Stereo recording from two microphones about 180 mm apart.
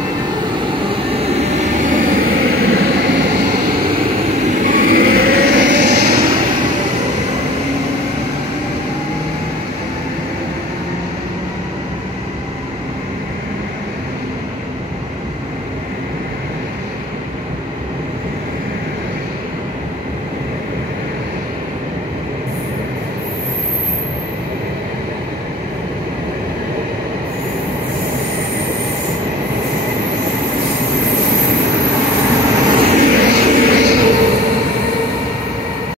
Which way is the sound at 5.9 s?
60° right (ahead or behind).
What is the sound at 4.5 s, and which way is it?
Vehicle, 45° right (ahead or behind).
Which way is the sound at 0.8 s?
30° right (ahead or behind).